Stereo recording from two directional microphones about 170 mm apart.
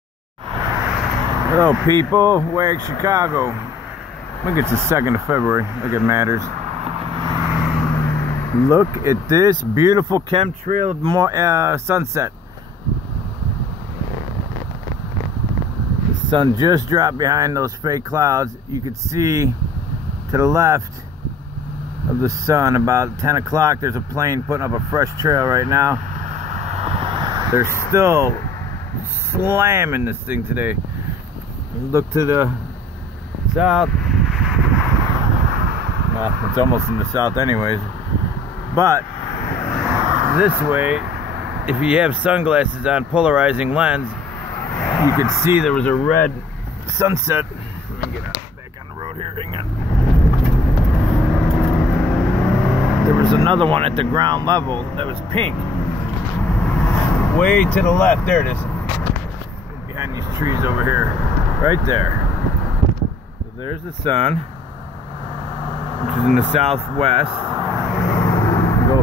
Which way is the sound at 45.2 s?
15° right (ahead or behind).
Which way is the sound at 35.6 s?
75° right (ahead or behind).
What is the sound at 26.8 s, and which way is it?
Vehicle, 35° right (ahead or behind).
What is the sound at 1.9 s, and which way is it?
Speech, 25° right (ahead or behind).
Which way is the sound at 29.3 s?
15° right (ahead or behind).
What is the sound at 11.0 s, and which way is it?
Speech, 25° right (ahead or behind).